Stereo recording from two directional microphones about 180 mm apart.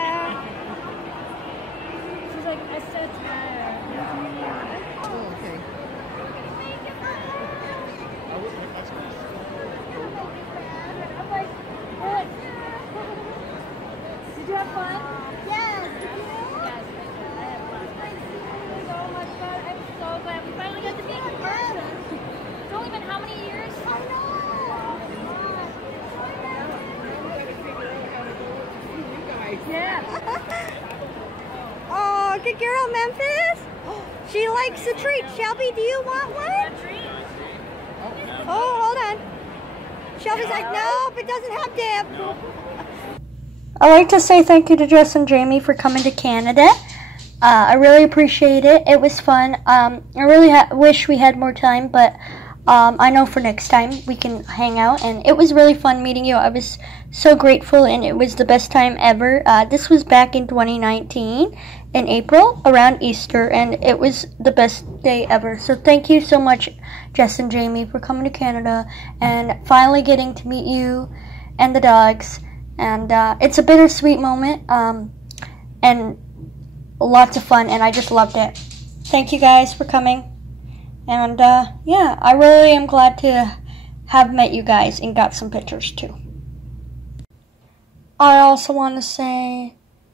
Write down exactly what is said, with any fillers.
She's like, I said tired. Oh, okay. I'm like, what? Did you have fun? Yes. Did you? Yes, I had fun. So much fun. I'm so glad we finally got to meet in person. It's only been how many years? I know. Yeah. Oh, good girl, Memphis. She likes a treat. Shelby, do you want one? Oh, hold on. Shelby's like, nope, it doesn't have dip. I'd like to say thank you to Jess and Jamie for coming to Canada. Uh, I really appreciate it. It was fun. Um, I really ha wish we had more time, but um, I know for next time we can hang out. And it was really fun meeting you. I was so grateful, and it was the best time ever. Uh, this was back in twenty nineteen in April around Easter, and it was the best day ever. So thank you so much, Jess and Jamie, for coming to Canada and finally getting to meet you and the dogs. And uh, it's a bittersweet moment, um, and lots of fun, and I just loved it. Thank you guys for coming. And uh, yeah, I really am glad to have met you guys and got some pictures too. I also want to say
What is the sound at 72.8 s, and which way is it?
A woman's voice, centre (ahead or behind).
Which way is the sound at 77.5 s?
20° right (ahead or behind).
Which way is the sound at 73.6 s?
20° right (ahead or behind).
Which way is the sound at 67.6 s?
20° right (ahead or behind).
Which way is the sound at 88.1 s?
30° right (ahead or behind).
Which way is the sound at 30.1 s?
Centre (ahead or behind).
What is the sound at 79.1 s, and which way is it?
A woman's voice, 35° right (ahead or behind).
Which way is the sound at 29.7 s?
15° right (ahead or behind).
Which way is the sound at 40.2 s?
Centre (ahead or behind).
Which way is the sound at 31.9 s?
Centre (ahead or behind).